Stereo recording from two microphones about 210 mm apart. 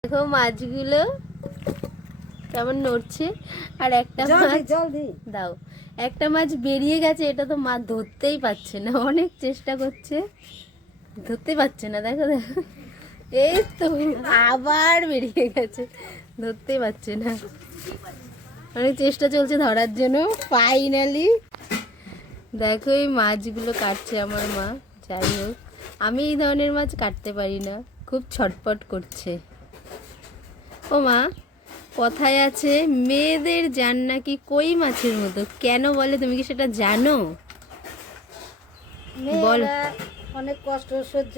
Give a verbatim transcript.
দেখো মাছগুলো কেমন নড়ছে, আর একটা মাছ দাও, একটা মাছ বেরিয়ে গেছে। এটা তো মা ধরতেই পারছে না, অনেক চেষ্টা করছে, ধরতে পারছে না। দেখো দেখো, এই তো আবার বেরিয়ে গেছে, ধরতেই পারছে না। অনেক চেষ্টা চলছে ধরার জন্য, ফাইনালি দেখো এই মাছগুলো কাটছে আমার মা। যাই হোক, আমি এই ধরনের মাছ কাটতে পারি না, খুব ছটপট করছে। ও মা, কথায় আছে মেয়েদের জান নাকি কই মাছের মতো, কেন বলে তুমি কি সেটা জানো? বল। অনেক কষ্ট সহ্য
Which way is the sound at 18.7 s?
15° left (ahead or behind).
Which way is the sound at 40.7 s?
15° left (ahead or behind).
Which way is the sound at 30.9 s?
30° left (ahead or behind).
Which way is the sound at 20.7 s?
20° left (ahead or behind).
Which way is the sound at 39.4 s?
30° left (ahead or behind).